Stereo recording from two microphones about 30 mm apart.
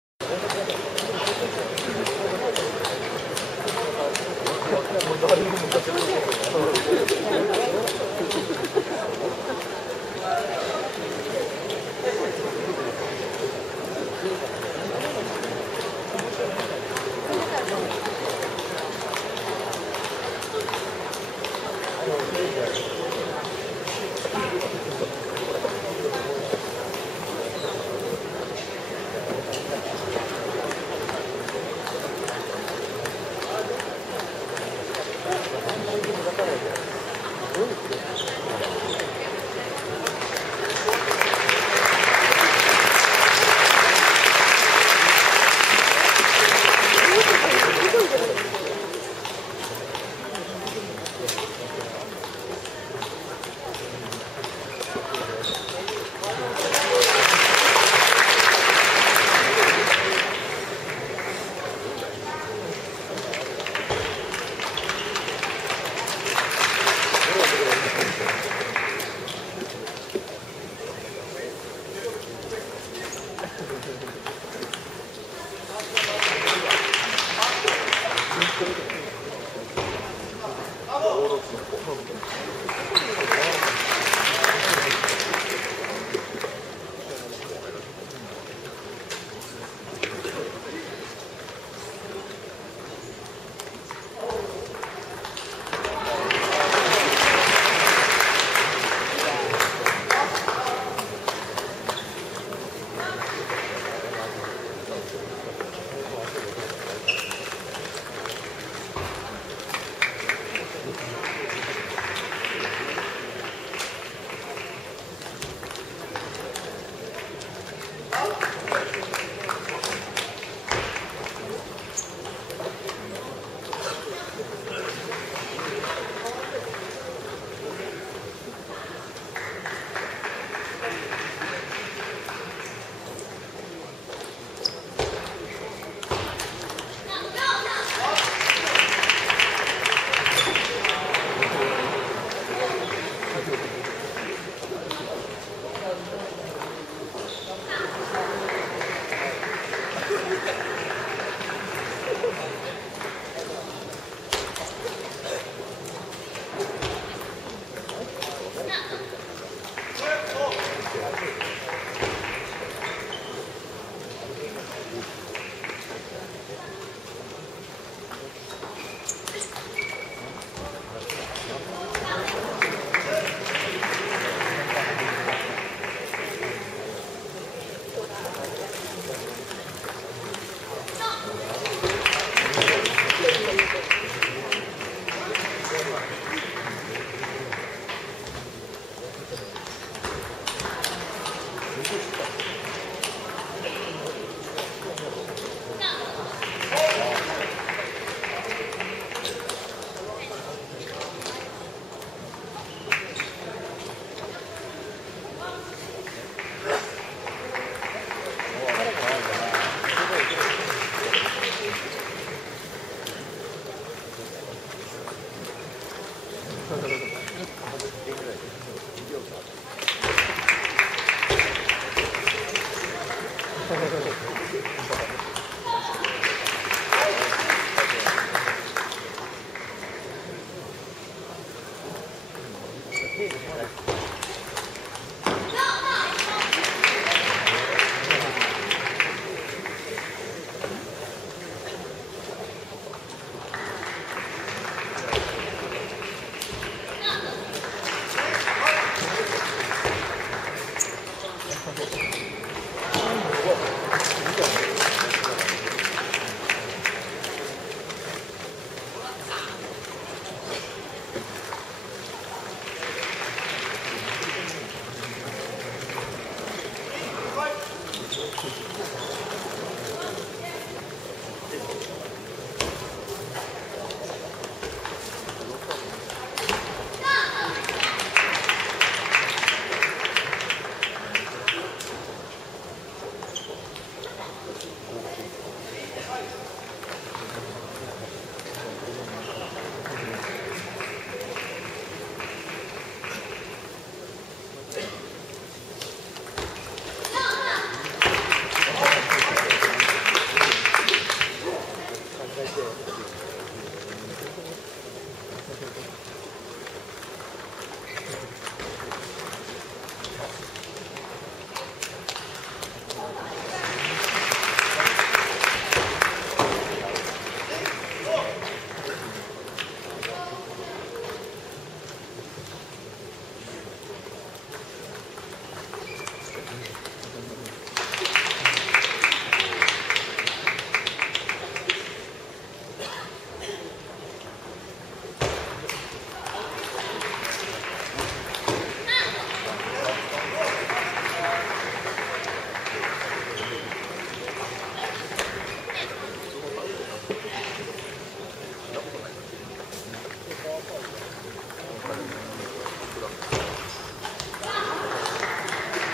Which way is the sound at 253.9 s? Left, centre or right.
Centre.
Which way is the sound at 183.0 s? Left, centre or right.
Centre.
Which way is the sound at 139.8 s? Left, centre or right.
Centre.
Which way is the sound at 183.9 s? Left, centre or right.
Centre.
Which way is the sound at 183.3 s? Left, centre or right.
Centre.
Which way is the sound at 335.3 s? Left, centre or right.
Centre.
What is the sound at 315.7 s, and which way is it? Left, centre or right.
Applause, centre.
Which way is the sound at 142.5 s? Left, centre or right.
Centre.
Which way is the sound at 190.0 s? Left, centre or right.
Left.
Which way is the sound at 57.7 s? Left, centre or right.
Centre.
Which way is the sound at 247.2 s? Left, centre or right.
Centre.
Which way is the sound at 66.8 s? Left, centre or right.
Centre.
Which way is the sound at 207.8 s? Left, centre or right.
Centre.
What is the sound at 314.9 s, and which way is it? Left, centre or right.
Applause, centre.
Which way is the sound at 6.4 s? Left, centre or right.
Centre.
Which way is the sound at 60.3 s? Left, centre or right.
Centre.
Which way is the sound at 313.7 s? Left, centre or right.
Centre.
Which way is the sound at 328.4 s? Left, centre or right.
Right.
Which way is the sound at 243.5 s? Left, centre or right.
Centre.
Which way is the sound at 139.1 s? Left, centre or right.
Right.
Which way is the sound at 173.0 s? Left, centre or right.
Centre.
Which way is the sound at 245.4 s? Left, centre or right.
Centre.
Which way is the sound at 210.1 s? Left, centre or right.
Left.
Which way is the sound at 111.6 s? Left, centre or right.
Centre.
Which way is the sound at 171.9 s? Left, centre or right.
Centre.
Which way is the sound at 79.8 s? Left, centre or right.
Centre.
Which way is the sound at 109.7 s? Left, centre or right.
Right.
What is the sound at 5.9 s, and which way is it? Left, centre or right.
Run, centre.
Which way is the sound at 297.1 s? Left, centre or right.
Centre.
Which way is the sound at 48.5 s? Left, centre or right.
Centre.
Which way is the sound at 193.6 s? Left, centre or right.
Centre.